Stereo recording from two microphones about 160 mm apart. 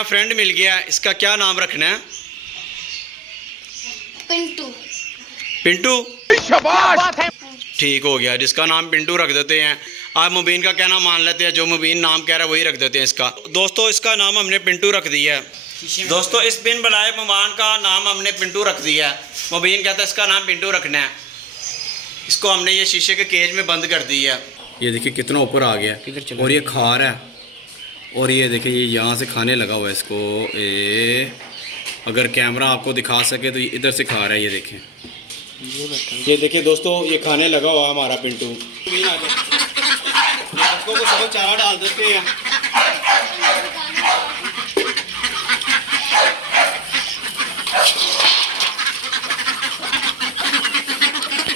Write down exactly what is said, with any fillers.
Friend मिल गया, इसका क्या नाम रखना है? पिंटू। पिंटू, शाबाश, ठीक हो गया, जिसका नाम पिंटू रख देते हैं। आप मुबीन का कहना मान लेते हैं, जो मुबीन नाम कह रहा है वही रख देते हैं इसका। दोस्तों इसका नाम हमने पिंटू रख दिया है। दोस्तों इस बिन बलाए मेहमान का नाम हमने पिंटू रख दिया है। मुबीन कहता है इसका नाम पिंटू रखना है। इसको हमने ये शीशे के केज में बंद कर दिया है। ये देखिए कितना ऊपर आ गया और ये खा रहा है। और ये देखिए ये यहाँ से खाने लगा हुआ है इसको। ए अगर कैमरा आपको दिखा सके तो इधर से खा रहा है। ये देखें, ये देखिए दोस्तों ये खाने लगा हुआ है हमारा पिंटू। आपको को सब चारा डाल देते हैं।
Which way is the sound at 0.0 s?
5° left (ahead or behind).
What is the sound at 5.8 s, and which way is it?
Speech, 10° left (ahead or behind).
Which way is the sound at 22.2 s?
Centre (ahead or behind).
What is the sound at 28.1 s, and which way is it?
Speech, 90° left.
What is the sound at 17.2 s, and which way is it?
A man's voice, centre (ahead or behind).